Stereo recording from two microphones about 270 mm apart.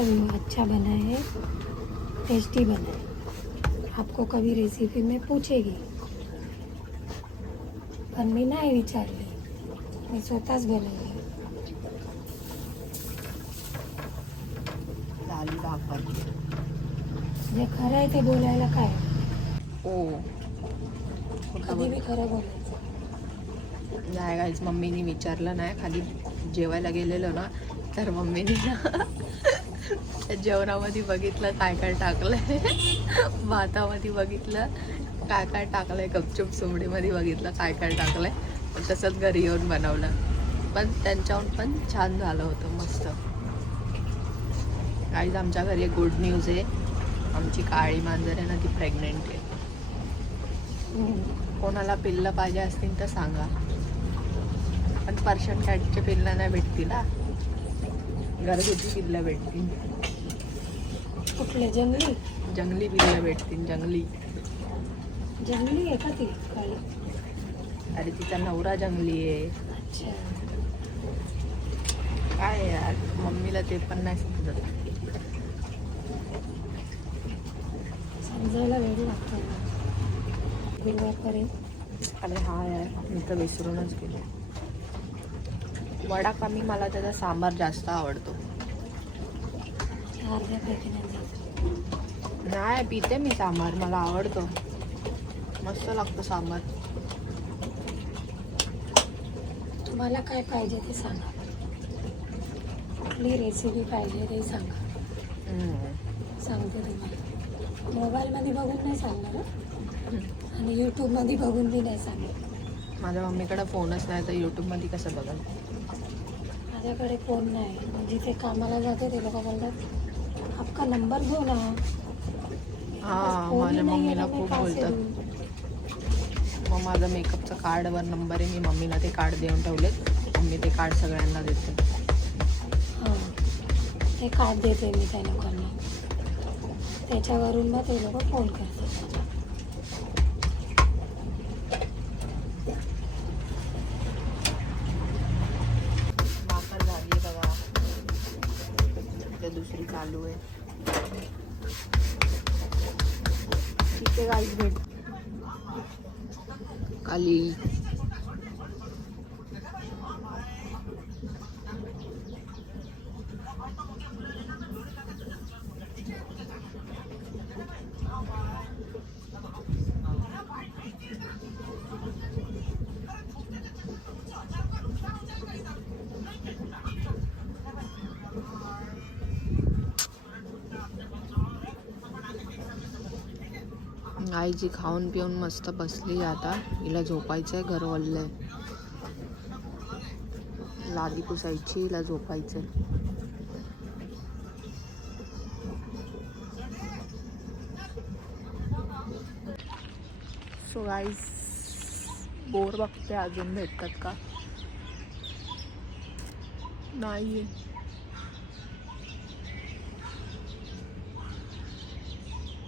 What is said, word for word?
अच्छा बना है, टेस्टी बना है। आपको कभी रेसिपी में पूछेगी पण मी नाही विचारली, मी स्वतःच बनवली। जे खरं आहे ते बोलायला काय, ओ कधी भी खरं बोलायचं नाही। गाईज मम्मीने विचारलं नाही, खाली जेवायला गेलेलो ना तर मम्मीने ना जेवणामध्ये बघितलं काय काय टाकलंय, भातामध्ये बघितलं काय काय टाकलंय, गपचूप सुमडीमध्ये बघितलं काय काय टाकलंय, तसंच घरी येऊन बनवलं। पण त्यांच्याहून पण छान झालं होतं, मस्त। गाईज आमच्या घरी एक गुड न्यूज आहे, आमची काळी मांजर आहे ना ती प्रेग्नेंट आहे। कोणाला पिल्लं पाहिजे असतील तर सांगा, पण पर्शियन कॅटचे पिल्लं नाही भेटतील ना, घरगुती पिल्लं भेटतील। कुठले जंगली जंगली पिल्लं भेटतील, जंगली जंगली आहे का ती काळी? अरे तिचा नवरा जंगली आहे। अच्छा, काय यार मम्मीला ते पण नाही समजत, समजायला वेळ लागतो गुरुवारपर्यंत। अरे हा यार मी तर विसरूनच गेले, वडा कमी, मला त्याचा सांबार जास्त आवडतो। नाही पिते मी सांबार, मला आवडतो, मस्त लागतो सांबार। तुम्हाला काय पाहिजे ते सांगा, कुठली रेसिपी पाहिजे ते सांगा, सांगते तुम्हाला। मोबाईलमध्ये बघून नाही सांगणार आणि यूट्यूबमध्ये बघून बी नाही सांगणार। माझ्या मम्मीकडे फोनच नाही तर यूट्यूबमध्ये कसं बघाल? माझ्याकडे फोन नाही, जिथे कामाला जाते ते लोक बोलतात आपका नंबर दो ना। हां माझ्या मम्मीला खूप बोलतात, मग माझं मेकअपचं कार्डवर नंबर आहे, मी मम्मीला ते कार्ड देऊन ठेवलेत, मम्मी ते कार्ड सगळ्यांना देते। हां ते कार्ड देते मी त्या लोकांना, त्याच्यावरून मग ते लोक फोन करतात। भाकर झाली बघा, ते दुसरी चालू आहे। तिथे गाईस भेट खाली आईची खाऊन पिऊन मस्त बसली, आता हिला झोपायचंय, घर ओललंय, लादी पुसायची, हिला झोपायचंय। सो गाईस बोर बघते अजून भेटतात का, नाही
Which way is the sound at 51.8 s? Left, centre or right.
Centre.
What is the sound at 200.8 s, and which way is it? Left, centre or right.
A woman's voice, centre.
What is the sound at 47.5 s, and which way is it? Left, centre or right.
Speech, centre.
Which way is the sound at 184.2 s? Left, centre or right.
Centre.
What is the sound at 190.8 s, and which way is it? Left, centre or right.
A woman's voice, centre.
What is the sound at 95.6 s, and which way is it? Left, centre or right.
Speech, centre.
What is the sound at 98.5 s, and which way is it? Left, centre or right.
Finger snapping, left.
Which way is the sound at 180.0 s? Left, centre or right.
Centre.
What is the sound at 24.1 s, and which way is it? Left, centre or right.
Speech, centre.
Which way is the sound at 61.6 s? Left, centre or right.
Left.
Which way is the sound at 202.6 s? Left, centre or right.
Centre.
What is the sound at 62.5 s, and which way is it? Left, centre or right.
Speech, centre.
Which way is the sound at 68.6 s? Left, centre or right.
Centre.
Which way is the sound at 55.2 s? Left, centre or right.
Centre.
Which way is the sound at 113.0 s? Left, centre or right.
Centre.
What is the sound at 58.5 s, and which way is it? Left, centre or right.
Speech, centre.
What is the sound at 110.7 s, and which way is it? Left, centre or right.
A woman's voice, centre.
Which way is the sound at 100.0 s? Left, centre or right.
Centre.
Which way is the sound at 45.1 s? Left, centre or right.
Centre.